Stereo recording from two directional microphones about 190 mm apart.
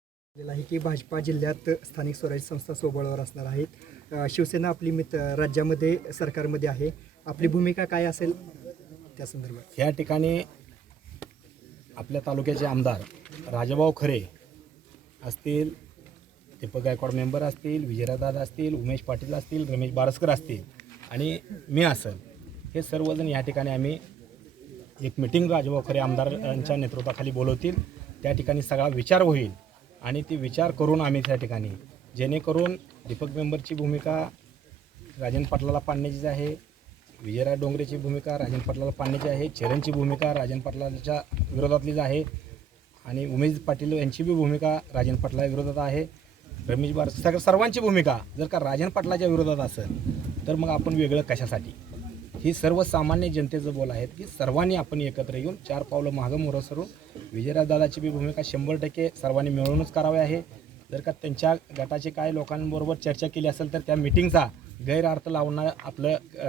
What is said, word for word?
आहे की भाजपा जिल्ह्यात स्थानिक स्वराज्य संस्था सोबळावर असणार आहेत. शिवसेना आपली मित्र राज्यामध्ये सरकारमध्ये आहे. आपली भूमिका काय असेल त्या संदर्भात? या ठिकाणी आपल्या तालुक्याचे आमदार राजाभाऊ खरे असतील, दीपक गायकवाड मेंबर असतील, विजयदादा असतील, उमेश पाटील असतील, रमेश बारसकर असतील आणि मी असेल, हे सर्वजण या ठिकाणी आम्ही एक मिटिंग राजाभाऊ खरे आमदारांच्या नेतृत्वाखाली बोलवतील. त्या ठिकाणी सगळा विचार होईल आणि ती विचार करून आम्ही त्या ठिकाणी जेणेकरून दीपक मेंबरची भूमिका राजन पाटलाला पाडण्याचीच आहे, विजयराज डोंगरेची भूमिका राजन पाटलाला पाडण्याची आहे, चरणची भूमिका राजन पाटलाच्या विरोधातलीच आहे आणि उमेश पाटील यांची बी भूमिका राजन पाटला विरोधात आहे. रमेश बार सगळं सर्वांची भूमिका जर का राजन पाटलाच्या विरोधात असेल तर मग आपण वेगळं कशासाठी? ही सर्वसामान्य जनतेचं बोल आहेत की सर्वांनी आपण एकत्र येऊन चार पावलं मागं मोरं सरून विजयराजदादाची बी भूमिका शंभर टक्के सर्वांनी मिळवूनच करावी आहे. जर का त्यांच्या गटाचे काय लोकांबरोबर चर्चा केली असेल तर त्या मिटिंगचा गैरअर्थ लावणं आपलं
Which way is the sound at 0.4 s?
50° left (ahead or behind).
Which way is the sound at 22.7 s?
5° left (ahead or behind).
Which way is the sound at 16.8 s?
Centre (ahead or behind).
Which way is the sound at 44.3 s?
5° left (ahead or behind).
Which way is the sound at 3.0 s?
50° left (ahead or behind).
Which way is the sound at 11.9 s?
Centre (ahead or behind).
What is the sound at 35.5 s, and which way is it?
Speech, 5° left (ahead or behind).